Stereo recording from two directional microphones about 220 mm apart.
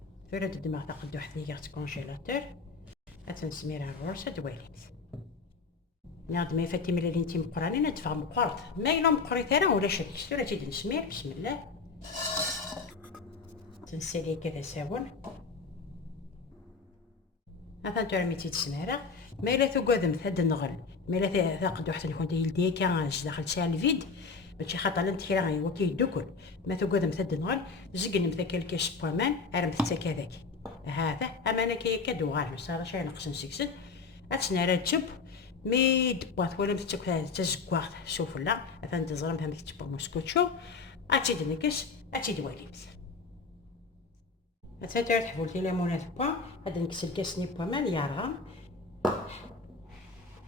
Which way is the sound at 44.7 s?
40° left (ahead or behind).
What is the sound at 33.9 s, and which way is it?
Speech, 50° left (ahead or behind).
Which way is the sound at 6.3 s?
45° left (ahead or behind).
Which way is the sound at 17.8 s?
50° left (ahead or behind).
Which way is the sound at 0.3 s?
45° left (ahead or behind).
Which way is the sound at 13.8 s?
30° left (ahead or behind).